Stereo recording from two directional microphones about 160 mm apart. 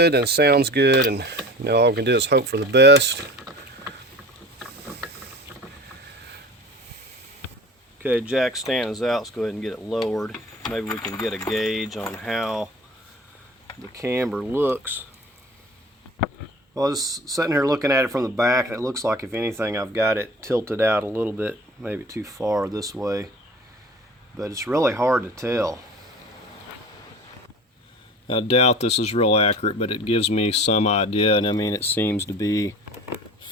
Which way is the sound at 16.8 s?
25° right (ahead or behind).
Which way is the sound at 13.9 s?
15° right (ahead or behind).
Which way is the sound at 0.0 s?
90° right.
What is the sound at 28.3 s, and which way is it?
Speech, 35° left (ahead or behind).